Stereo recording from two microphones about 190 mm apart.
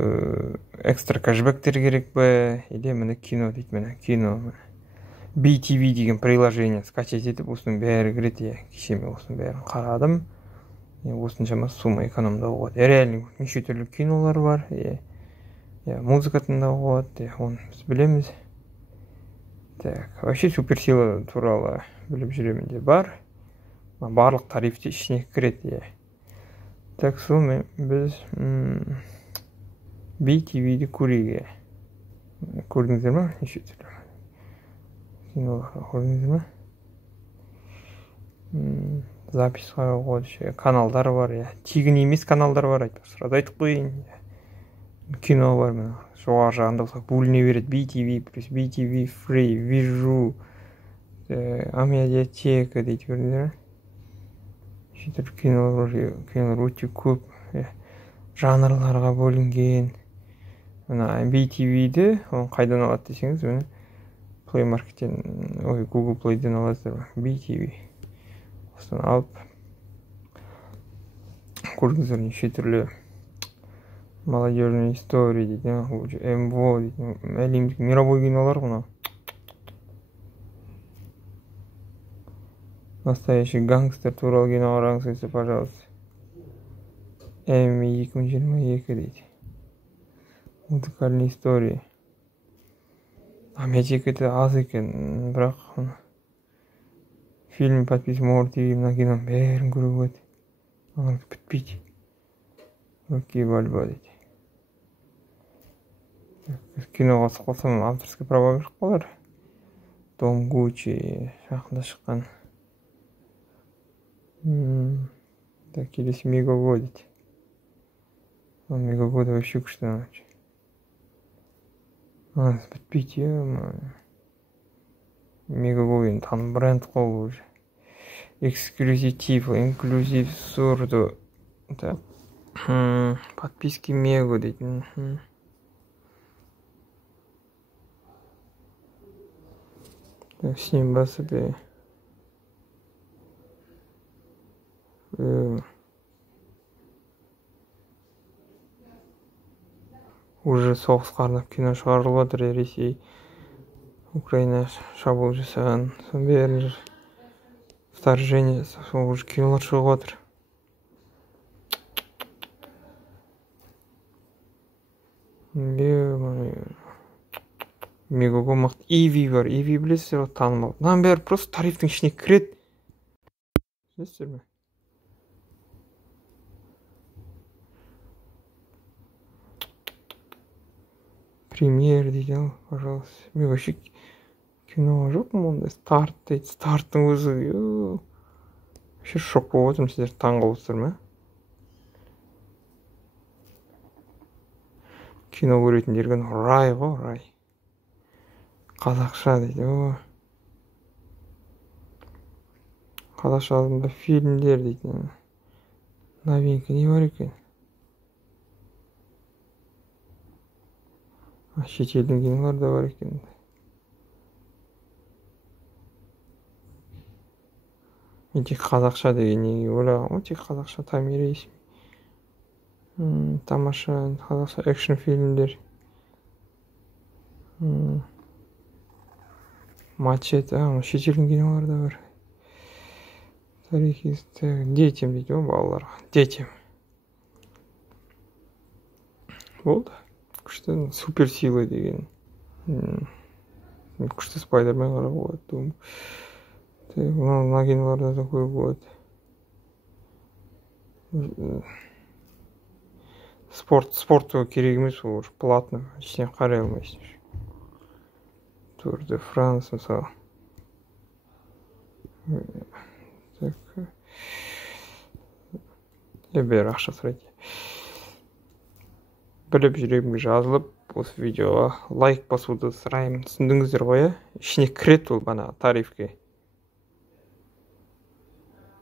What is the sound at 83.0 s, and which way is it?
Speech, 10° right (ahead or behind).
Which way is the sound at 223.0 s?
Centre (ahead or behind).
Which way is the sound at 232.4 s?
5° right (ahead or behind).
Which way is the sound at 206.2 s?
5° right (ahead or behind).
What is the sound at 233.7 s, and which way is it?
Speech, 5° right (ahead or behind).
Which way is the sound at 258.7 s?
Centre (ahead or behind).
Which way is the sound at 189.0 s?
Centre (ahead or behind).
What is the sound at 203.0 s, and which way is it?
Speech, centre (ahead or behind).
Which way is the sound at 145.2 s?
5° right (ahead or behind).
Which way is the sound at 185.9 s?
5° left (ahead or behind).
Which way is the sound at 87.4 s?
5° right (ahead or behind).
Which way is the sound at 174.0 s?
Centre (ahead or behind).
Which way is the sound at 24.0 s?
5° right (ahead or behind).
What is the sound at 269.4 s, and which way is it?
Speech, 5° right (ahead or behind).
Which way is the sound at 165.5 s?
Centre (ahead or behind).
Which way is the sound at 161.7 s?
5° right (ahead or behind).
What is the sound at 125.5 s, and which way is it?
Speech, 5° right (ahead or behind).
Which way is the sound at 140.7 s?
5° right (ahead or behind).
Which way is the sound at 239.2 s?
Centre (ahead or behind).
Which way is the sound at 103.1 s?
5° right (ahead or behind).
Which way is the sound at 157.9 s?
5° right (ahead or behind).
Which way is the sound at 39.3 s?
10° right (ahead or behind).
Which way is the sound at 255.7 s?
Centre (ahead or behind).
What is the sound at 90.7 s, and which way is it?
Speech, 5° right (ahead or behind).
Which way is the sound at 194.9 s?
Centre (ahead or behind).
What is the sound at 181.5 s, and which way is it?
Speech, 10° left (ahead or behind).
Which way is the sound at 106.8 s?
5° right (ahead or behind).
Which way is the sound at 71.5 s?
5° right (ahead or behind).